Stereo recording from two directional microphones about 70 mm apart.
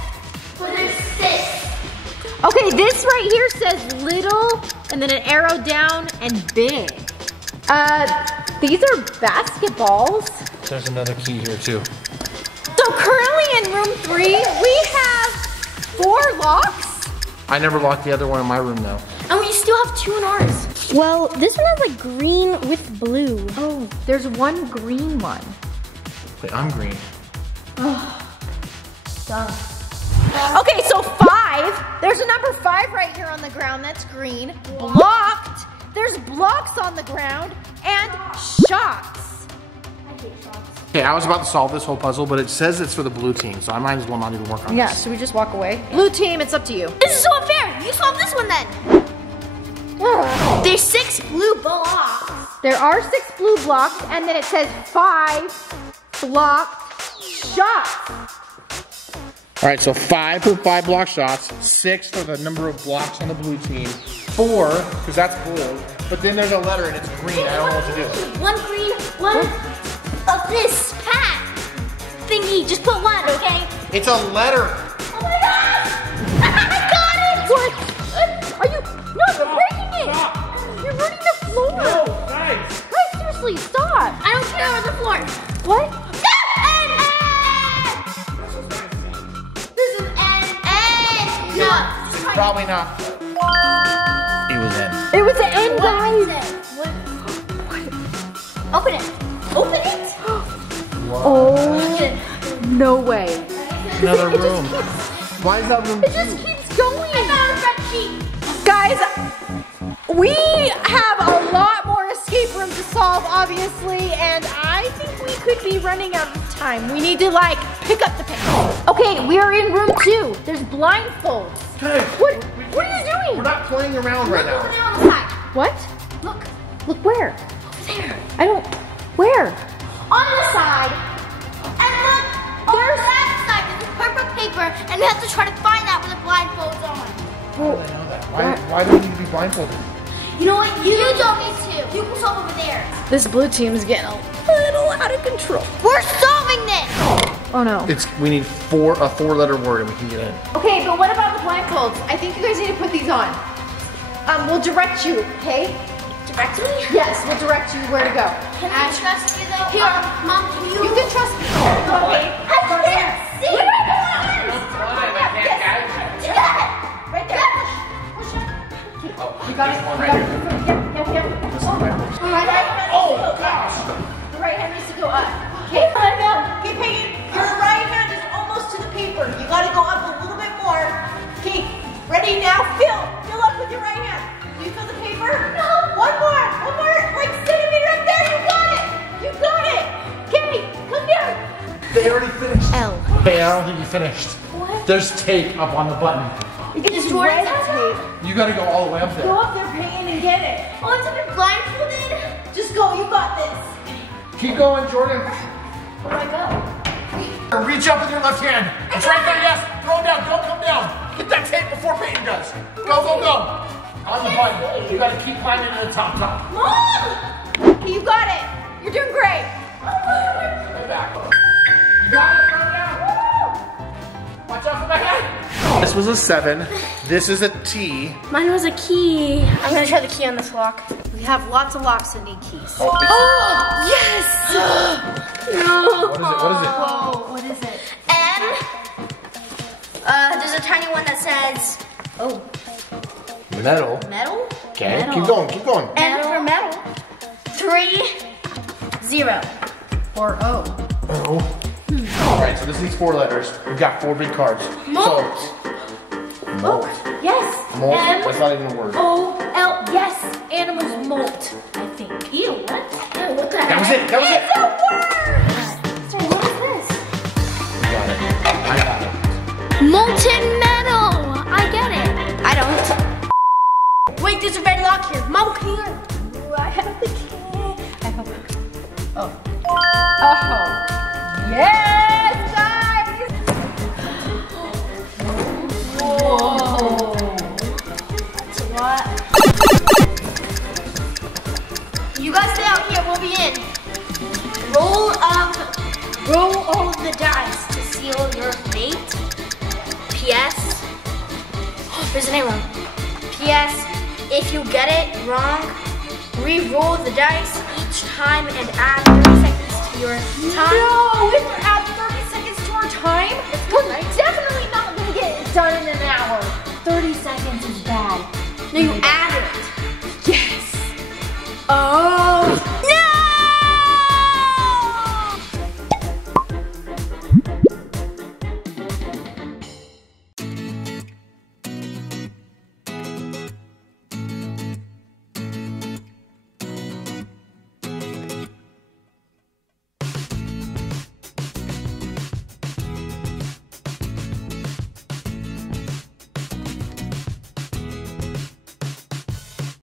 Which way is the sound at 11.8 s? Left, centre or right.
Centre.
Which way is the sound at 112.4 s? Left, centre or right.
Centre.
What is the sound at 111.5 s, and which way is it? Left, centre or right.
Music, centre.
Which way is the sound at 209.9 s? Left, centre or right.
Right.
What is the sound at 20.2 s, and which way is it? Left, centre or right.
Speech, right.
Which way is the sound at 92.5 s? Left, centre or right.
Centre.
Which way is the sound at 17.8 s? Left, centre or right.
Centre.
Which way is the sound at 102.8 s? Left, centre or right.
Centre.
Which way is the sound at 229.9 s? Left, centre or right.
Right.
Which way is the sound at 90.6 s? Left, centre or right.
Centre.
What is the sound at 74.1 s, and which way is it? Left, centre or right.
Speech, centre.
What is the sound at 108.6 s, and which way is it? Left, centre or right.
Music, centre.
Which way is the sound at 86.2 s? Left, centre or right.
Centre.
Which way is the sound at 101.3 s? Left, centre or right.
Centre.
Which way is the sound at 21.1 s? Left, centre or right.
Right.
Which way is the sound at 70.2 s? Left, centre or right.
Centre.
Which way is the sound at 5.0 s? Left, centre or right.
Centre.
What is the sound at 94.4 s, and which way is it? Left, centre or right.
Music, centre.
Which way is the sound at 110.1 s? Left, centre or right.
Centre.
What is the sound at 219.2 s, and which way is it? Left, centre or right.
A woman's voice, centre.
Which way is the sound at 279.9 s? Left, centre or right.
Centre.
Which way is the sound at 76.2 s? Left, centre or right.
Centre.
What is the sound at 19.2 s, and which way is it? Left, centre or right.
Music, centre.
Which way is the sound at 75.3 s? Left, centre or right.
Right.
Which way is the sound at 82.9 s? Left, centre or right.
Centre.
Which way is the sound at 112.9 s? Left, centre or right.
Centre.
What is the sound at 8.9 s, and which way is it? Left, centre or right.
Speech, centre.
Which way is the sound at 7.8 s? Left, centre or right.
Centre.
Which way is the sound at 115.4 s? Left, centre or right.
Centre.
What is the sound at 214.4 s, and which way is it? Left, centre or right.
A woman's voice, right.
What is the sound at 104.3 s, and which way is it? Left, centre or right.
Music, centre.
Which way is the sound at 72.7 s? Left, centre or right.
Centre.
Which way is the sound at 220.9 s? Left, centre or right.
Right.